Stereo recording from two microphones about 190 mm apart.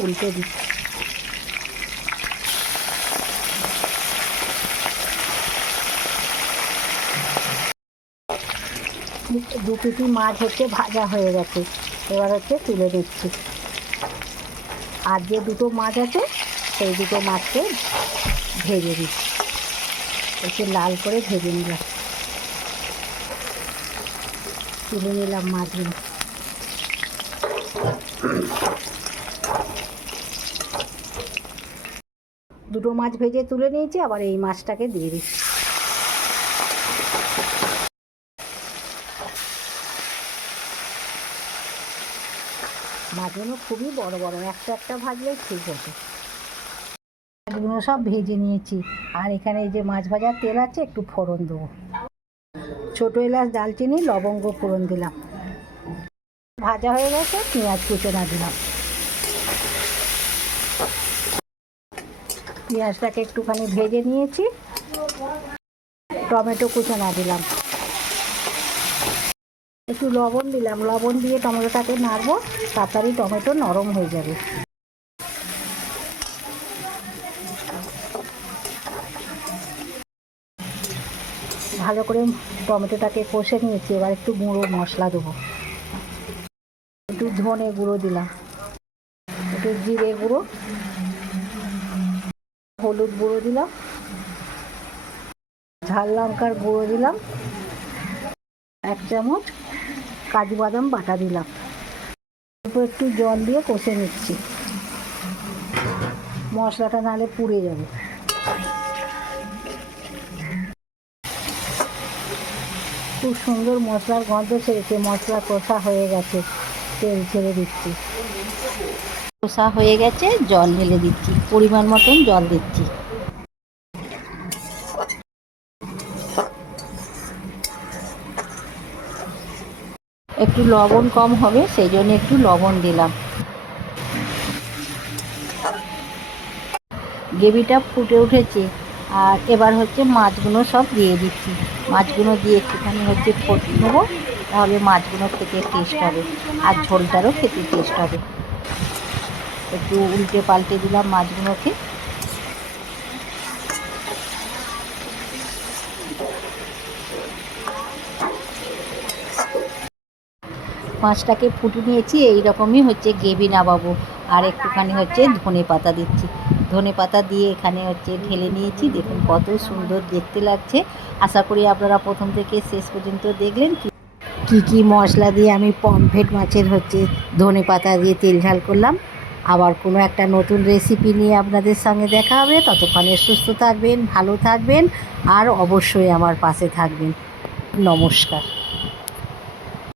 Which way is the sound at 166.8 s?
15° right (ahead or behind).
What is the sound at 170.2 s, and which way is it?
Speech, 15° right (ahead or behind).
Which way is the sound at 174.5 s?
20° right (ahead or behind).